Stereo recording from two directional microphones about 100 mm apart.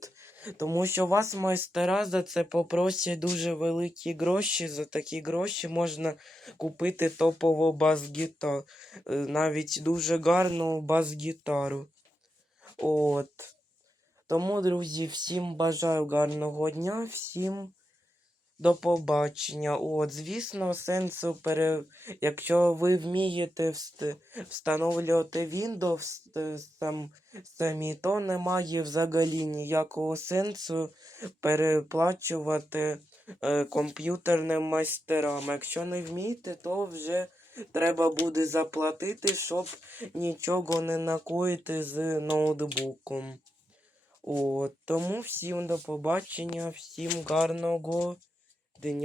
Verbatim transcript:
Тому що вас майстера за це попросять дуже великі гроші. За такі гроші можна купити топову бас-гітару. Навіть дуже гарну бас-гітару. От. Тому, друзі, всім бажаю гарного дня, всім до побачення. От, звісно, сенсу, пере... якщо ви вмієте вст... встановлювати Windows сам... самі, то немає взагалі ніякого сенсу переплачувати е, комп'ютерним майстерам. Якщо не вмієте, то вже треба буде заплатити, щоб нічого не накоїти з ноутбуком. От, тому всім до побачення, всім гарного дня.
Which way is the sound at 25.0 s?
30° right (ahead or behind).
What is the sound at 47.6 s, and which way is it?
Speech, 10° right (ahead or behind).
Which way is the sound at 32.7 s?
20° right (ahead or behind).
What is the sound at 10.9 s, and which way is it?
Speech, 10° right (ahead or behind).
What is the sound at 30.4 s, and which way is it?
Speech, 40° right (ahead or behind).